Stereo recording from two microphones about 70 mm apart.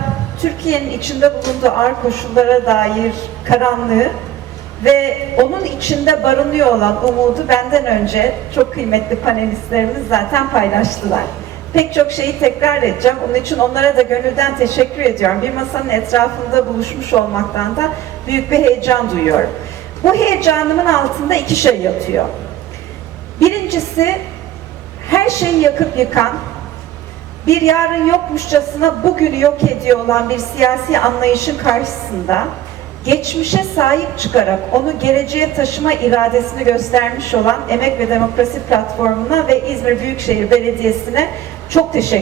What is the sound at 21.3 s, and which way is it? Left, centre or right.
A woman's voice, left.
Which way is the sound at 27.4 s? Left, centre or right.
Left.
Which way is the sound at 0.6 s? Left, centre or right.
Left.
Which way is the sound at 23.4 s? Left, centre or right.
Left.